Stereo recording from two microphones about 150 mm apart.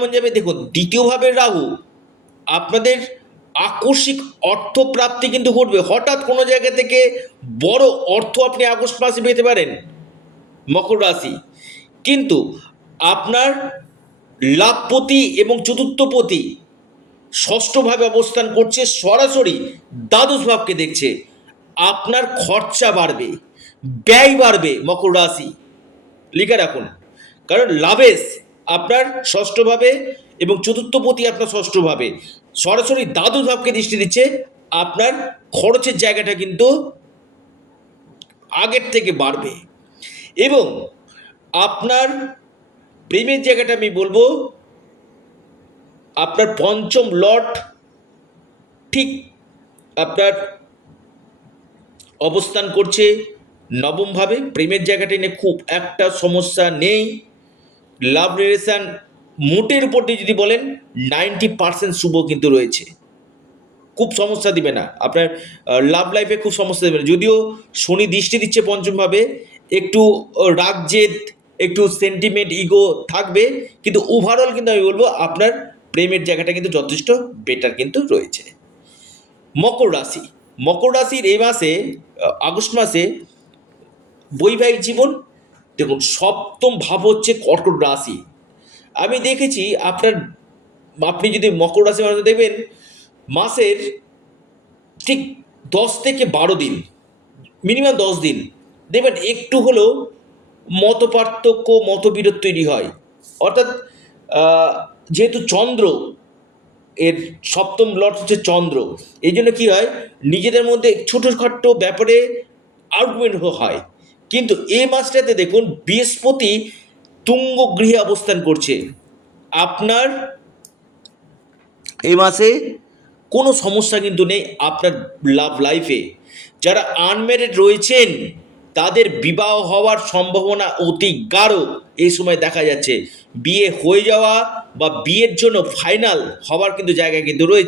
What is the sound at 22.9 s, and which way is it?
A man's voice, 50° right (ahead or behind).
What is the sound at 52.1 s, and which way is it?
A man's voice, 55° right (ahead or behind).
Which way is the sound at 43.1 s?
50° right (ahead or behind).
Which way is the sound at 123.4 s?
35° right (ahead or behind).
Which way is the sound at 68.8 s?
45° right (ahead or behind).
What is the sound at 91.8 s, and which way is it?
A man's voice, 55° right (ahead or behind).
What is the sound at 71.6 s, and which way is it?
A man's voice, 40° right (ahead or behind).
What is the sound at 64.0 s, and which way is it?
A man's voice, 55° right (ahead or behind).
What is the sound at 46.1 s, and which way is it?
A man's voice, 45° right (ahead or behind).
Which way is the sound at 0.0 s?
45° right (ahead or behind).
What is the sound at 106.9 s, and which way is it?
A man's voice, 65° right (ahead or behind).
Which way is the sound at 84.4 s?
55° right (ahead or behind).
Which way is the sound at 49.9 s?
50° right (ahead or behind).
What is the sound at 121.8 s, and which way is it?
Speech, 20° right (ahead or behind).